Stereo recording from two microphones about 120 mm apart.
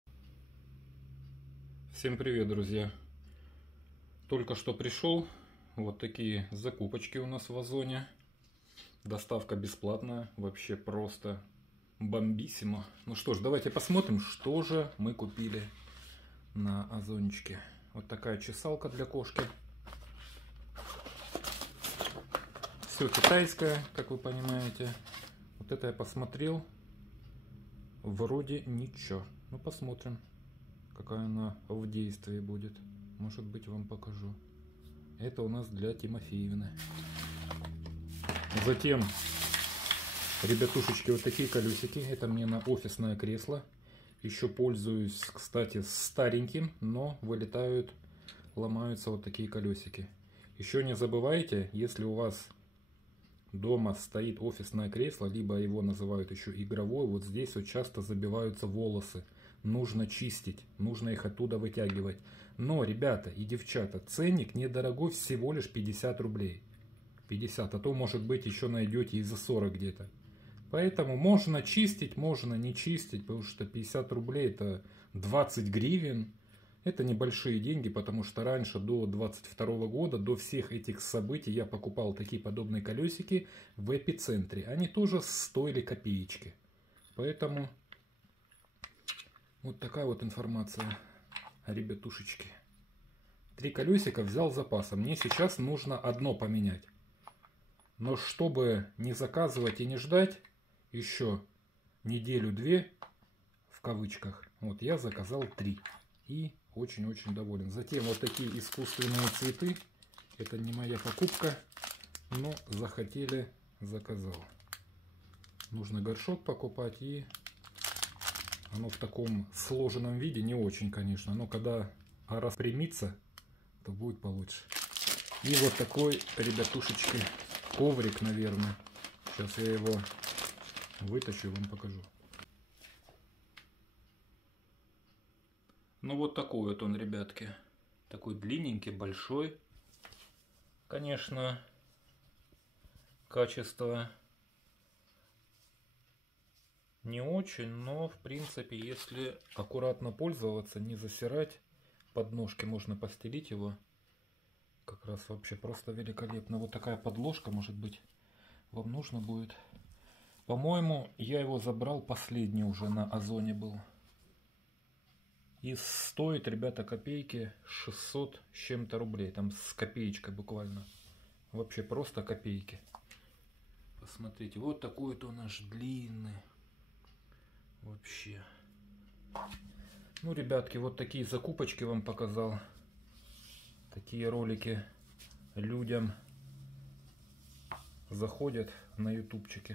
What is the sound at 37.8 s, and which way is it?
Music, 80° right.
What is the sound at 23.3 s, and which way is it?
Speech, 25° right (ahead or behind).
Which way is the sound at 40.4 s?
25° right (ahead or behind).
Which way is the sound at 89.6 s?
25° right (ahead or behind).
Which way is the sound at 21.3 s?
45° right (ahead or behind).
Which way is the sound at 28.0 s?
30° right (ahead or behind).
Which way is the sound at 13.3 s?
25° right (ahead or behind).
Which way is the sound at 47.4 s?
25° right (ahead or behind).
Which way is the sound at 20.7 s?
30° right (ahead or behind).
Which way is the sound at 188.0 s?
20° right (ahead or behind).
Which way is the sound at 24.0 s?
30° right (ahead or behind).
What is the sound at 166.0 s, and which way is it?
Speech, 15° right (ahead or behind).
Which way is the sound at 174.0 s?
Centre (ahead or behind).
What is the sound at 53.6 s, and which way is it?
Speech, 25° right (ahead or behind).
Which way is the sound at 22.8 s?
25° right (ahead or behind).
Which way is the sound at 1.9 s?
10° right (ahead or behind).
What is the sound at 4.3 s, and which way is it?
Speech, 10° right (ahead or behind).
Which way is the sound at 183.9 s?
20° right (ahead or behind).